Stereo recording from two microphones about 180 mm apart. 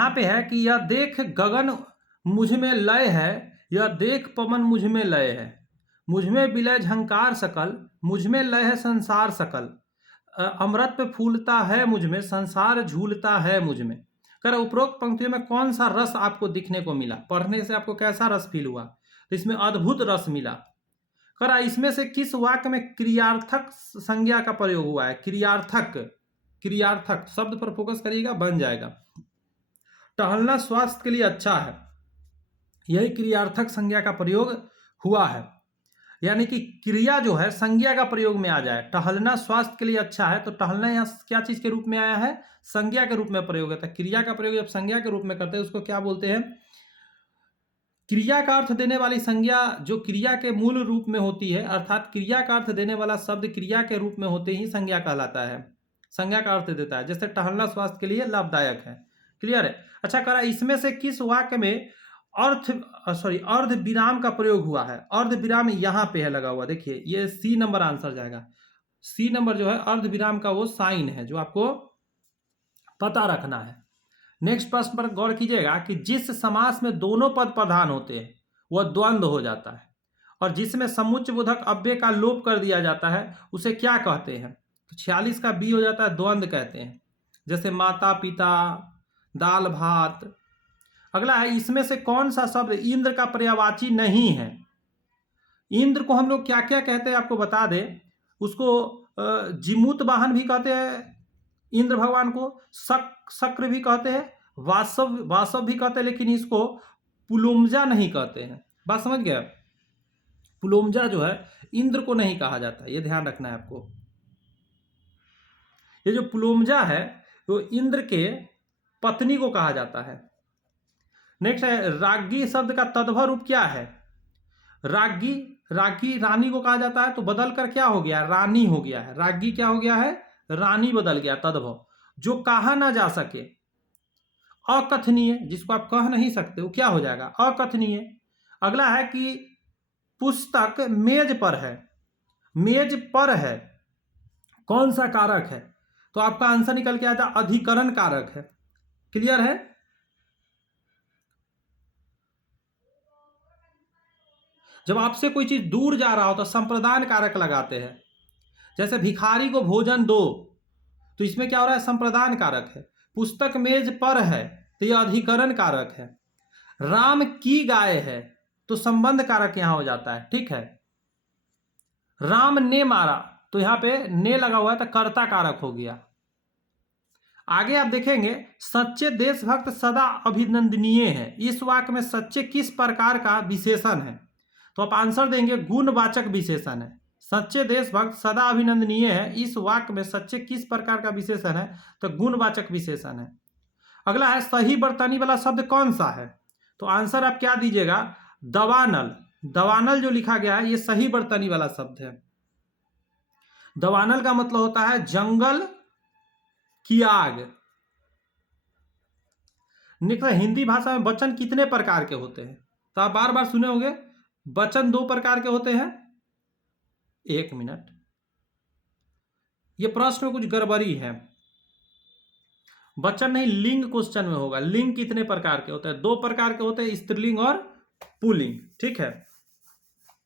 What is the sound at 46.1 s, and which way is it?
Speech, 25° right (ahead or behind).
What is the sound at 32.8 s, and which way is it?
Speech, 25° right (ahead or behind).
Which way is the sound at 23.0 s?
20° right (ahead or behind).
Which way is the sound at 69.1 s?
30° right (ahead or behind).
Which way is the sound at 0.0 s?
15° right (ahead or behind).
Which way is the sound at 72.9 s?
20° right (ahead or behind).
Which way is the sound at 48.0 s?
25° right (ahead or behind).